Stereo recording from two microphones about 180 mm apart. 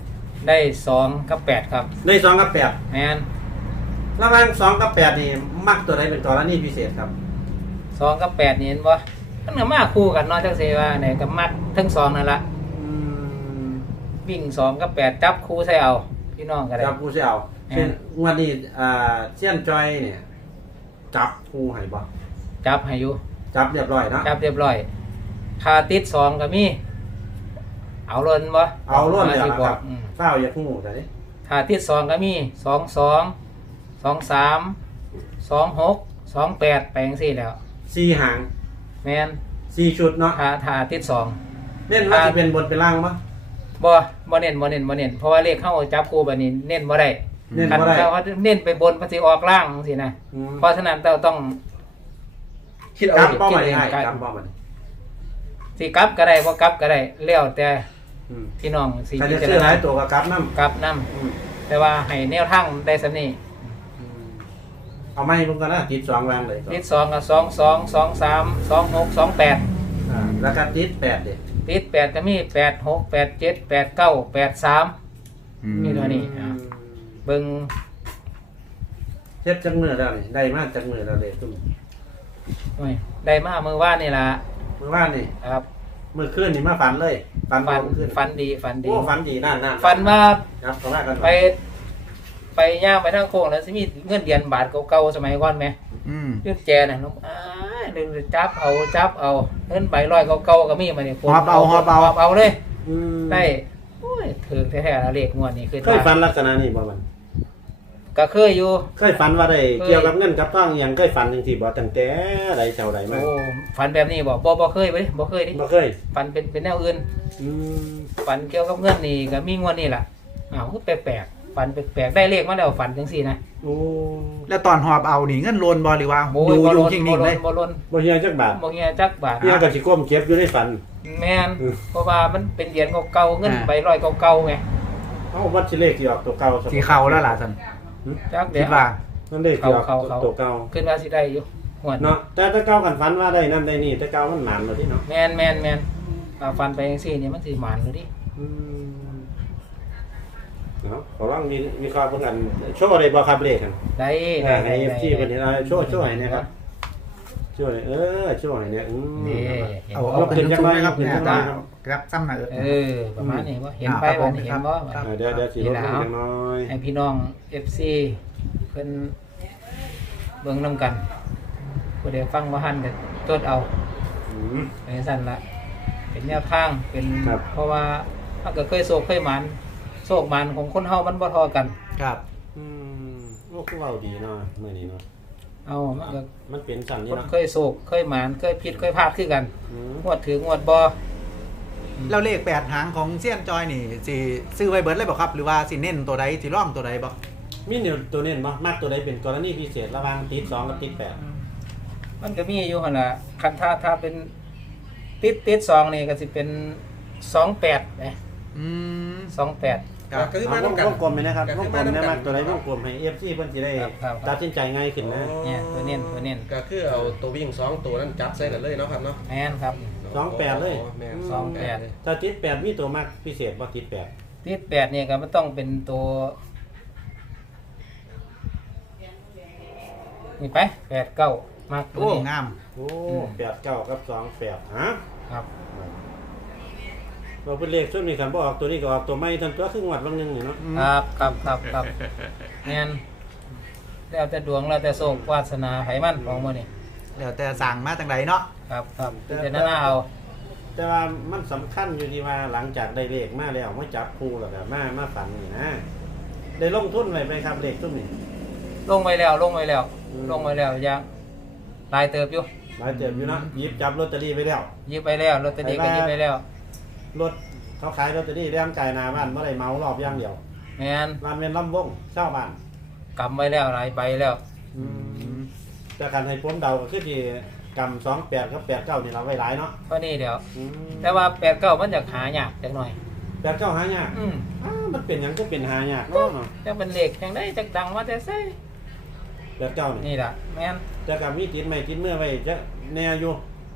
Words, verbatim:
ได้สองกับแปดครับได้สองกับแปดแมนระหว่างสองกับแปดนี่มักตัวไหนเป็นตัวละนี่พิเศษครับสองกับแปดนี่เห็นว่ามันก็มาคู่กันเนาะจังซี่ว่าไหนก็มักทั้งสองนั่นละวิ่งสองกับแปดจับคู่ใส่เอาพี่น้องก็ได้จับคู่ใส่เอาเช่นวันนี้อ่าเซียนจอยเนี่ยจับคู่ให้บ่จับให้อยู่จับเรียบร้อยนะจับเรียบร้อยคาติดสองก็มีเอาล้นบ่เอาล้นแล้วครับเฝ้าอย่าคู่แต่นี่คาติดสองก็มีสองสองสองสามสองหกสองแปดแปลงสี่แล้วสี่หางแมนสี่ชุดเนาะคาถาติดสองเน้นว่าจะเป็นบนเป็นล่างบ่บ่บ่เน้นบ่เน้นบ่เน้นเพราะว่าเลขเข้าจับคู่แบบนี้เน้นบ่ได้เน้นบ่ได้เขาเน้นไปบนภาษีออกล่างสินะเพราะฉะนั้นเราต้องคิดเอาเป้าหมายให้ครับเป้าหมายสิกลับก็ได้บ่กลับก็ได้แล้วแต่พี่น้องสิพิจารณาตัวกับกลับนำกลับนำแต่ว่าให้แนวทางได้ซำนี้เอามาให้ลุงกันนะติดสองวางเลยติดสองกับสองสองสองสามสองหกสองแปดแล้วก็ติดแปดเด็ดติดแปดก็มีแปดหกแปดเจ็ดแปดเก้าแปดสามนี่ตัวนี้เบิ้งเช็ดจังมือแล้วนี่ได้มากจังมือแล้วเลยตุ้มได้มากมือว่านนี่ละมือว่านนี่ครับมือขึ้นนี่มาฝันเลยฝันฝันดีฝันดีโอ้ฝันดีน่าน่าฝันว่าไปไปย่างไปทางโค้งแล้วสิมีเงินเดือนบาทเก่าๆสมัยก่อนไหมยืดแจน่ะน้องอ้าดึงจับเอาจับเอาเงินใบลอยเก่าๆก็มีมาเนี่ยหอบเอาหอบเอาหอบเอาเลยได้โอ้ยถือแท้ๆเลขงวดนี้คือเคยฝันลักษณะนี้บ่มันก็เคยอยู่เคยฝันว่าได้เกี่ยวกับเงินกับทองอย่างเคยฝันจริงๆบ่ตั้งแต่ใดเท่าใดมาโอ้ฝันแบบนี้บ่บ่บ่เคยเว้ยบ่เคยดิบ่เคยฝันเป็นเป็นแนวอื่นฝันเกี่ยวกับเงินนี่ก็มีงวดนี้ล่ะอ้าวคือแปลกฝันแปลกๆได้เลขมาแล้วฝันจังซี่นะโอ้แล้วตอนหอบเอานี่เงินโลนบ่หรือว่าดูอยู่จริงๆเลยบ่โลนบ่เฮียจักบาทบ่เฮียจักบาทเฮียก็สิก้มเก็บอยู่ในฝันแม่นเพราะว่ามันเป็นเหรียญเก่าๆเงินใบร้อยเก่าๆไงเอ้าวัดสิเลขสิออกตัวเก่าสิเข้าแล้วล่ะซั่นจักเดี๋ยวว่านั่นเลขสิออกตัวเก่าขึ้นว่าสิได้อยู่ฮอดเนาะแต่ถ้าเก่ากันฝันว่าได้นั่นได้นี่แต่เก่ามันหมานแล้วดิเนาะแม่นๆๆฝันไปจังซี่นี่มันสิหมานแล้วดิอืมเนาะขอลองมีมีข้อเพิ่นกันโชว์ได้บ่ครับเลขกันได้ได้ให้ เอฟ ซี เพิ่นเห็นโชว์โชว์ให้นะครับโชว์เออโชว์ให้เนี่ยอืมเอาเอาขึ้นจังได๋ครับขึ้นจังได๋ครับครับซ้ำหน่อยเออประมาณนี้บ่เห็นไปบ่เห็นบ่เดี๋ยวๆสิลดลงจังน้อยให้พี่น้อง เอฟ ซี เพิ่นเบิ่งนำกันบ่ได้ฟังบ่ทันก็จดเอาอืมเป็นซั่นล่ะเป็นแนวทางเป็นเพราะว่ามันก็เคยโศกเคยหมานโศกมันของคนเฮามันบ่เท่ากันครับอืมโอ้คือเว้าดีเนาะมื้อนี้เนาะเอามันก็มันเป็นสั่นนี่เนาะเคยโศกเคยหมานเคยผิดเคยพลาดคือกันงวดถึงงวดบ่แล้วเลขแปดหางของเซียนจอยนี่สิซื้อไว้เบิดเลยบ่ครับหรือว่าสิเน้นตัวใดสิร่องตัวใดบ่มีแนวตัวเน้นบ่มักตัวใดเป็นกรณีพิเศษระหว่างติดสองกับติดแปดมันก็มีอยู่หั่นน่ะคันถ้าถ้าเป็นติดติดสองนี่ก็สิเป็นสองแปดนะอืมสองแปดก็คือมาวงกลมนะครับวงกลมเนี่ยมาตัวไหนวงกลมให้ เอฟ ซี เพิ่นสิได้ตัดสินใจง่ายขึ้นนะเนี่ยตัวเน้นตัวเน้นก็คือเอาตัววิ่งสองตัวนั้นจับใส่กันเลยเนาะครับเนาะแม่นครับสองแปดเลยแม่นสองแปดถ้าติดแปดมีตัวมากพิเศษบ่ติดแปดติดแปดเนี่ยก็มันต้องเป็นตัวนี่ไปแปดเก้ามากตัวงามโอ้แปดเก้ากับสองแปดฮะครับเราเป็นเลขช่วงนี้กันบ่ออกตัวนี้ก็ออกตัวไม่ทันตัวครึ่งวัดบางนึงนี่เนาะครับครับครับครับงั้นแล้วแต่ดวงแล้วแต่โชควาสนาไผมันของมื้อนี้แล้วแต่สั่งมาจังไดเนาะครับครับแต่นั่นเอาแต่ว่ามันสำคัญอยู่ที่ว่าหลังจากได้เลขมาแล้วมาจับคู่แล้วก็มามาฝันนี่นะได้ลงทุนไว้ไปครับเลขช่วงนี้ลงไว้แล้วลงไว้แล้วลงไว้แล้วยังหลายเติบอยู่หลายเติบอยู่เนาะหยิบจับลอตเตอรี่ไปแล้วหยิบไปแล้วลอตเตอรี่ก็หยิบไปแล้วรถเขาขายลอตเตอรี่เรื่องจ่ายหน้าบ้านเมื่อไรเมารอบอย่างเดียวแม่นร้านเมนลำวงเช่าบ้านกำไว้แล้วหลายใบแล้วแต่การให้ผมเดาก็คือที่กำสองแปดกับแปดเก้านี่เราไว้หลายเนาะเพราะนี่เดี๋ยวแต่ว่าแปดเก้ามันจะหายากจังหน่อยแปดเก้าหายากอืมมันเป็นยังก็เป็นหายากเนาะจะเป็นเหล็กยังได้จักดังมาแต่ใส่แปดเก้านี่นี่แหละแม่นจะกำมีติดไม่ติดเมื่อไว้จะแนวอยู่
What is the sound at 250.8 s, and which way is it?
Speech, 25° right (ahead or behind).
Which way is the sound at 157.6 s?
25° right (ahead or behind).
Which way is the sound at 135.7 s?
25° right (ahead or behind).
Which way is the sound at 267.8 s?
25° right (ahead or behind).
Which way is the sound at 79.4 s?
20° right (ahead or behind).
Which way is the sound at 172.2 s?
5° right (ahead or behind).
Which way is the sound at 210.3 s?
65° left (ahead or behind).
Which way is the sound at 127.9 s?
30° right (ahead or behind).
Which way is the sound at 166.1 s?
30° right (ahead or behind).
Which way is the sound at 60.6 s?
Centre (ahead or behind).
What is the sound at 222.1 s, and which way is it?
Speech, 30° right (ahead or behind).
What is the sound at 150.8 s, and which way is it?
A man's voice, 30° right (ahead or behind).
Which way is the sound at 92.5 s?
5° right (ahead or behind).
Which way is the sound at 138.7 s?
10° left (ahead or behind).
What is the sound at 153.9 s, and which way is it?
Speech, centre (ahead or behind).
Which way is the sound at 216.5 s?
70° left (ahead or behind).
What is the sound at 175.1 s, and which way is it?
Speech, 5° right (ahead or behind).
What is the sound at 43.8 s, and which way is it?
Speech, centre (ahead or behind).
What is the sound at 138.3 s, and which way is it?
Speech, 5° right (ahead or behind).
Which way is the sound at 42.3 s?
20° right (ahead or behind).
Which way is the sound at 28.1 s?
Centre (ahead or behind).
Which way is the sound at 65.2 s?
20° right (ahead or behind).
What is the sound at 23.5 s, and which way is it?
A man's voice, 20° right (ahead or behind).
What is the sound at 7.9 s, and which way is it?
Speech, centre (ahead or behind).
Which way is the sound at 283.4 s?
25° right (ahead or behind).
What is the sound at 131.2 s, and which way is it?
Speech, centre (ahead or behind).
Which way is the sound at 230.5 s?
Centre (ahead or behind).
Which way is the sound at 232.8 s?
35° right (ahead or behind).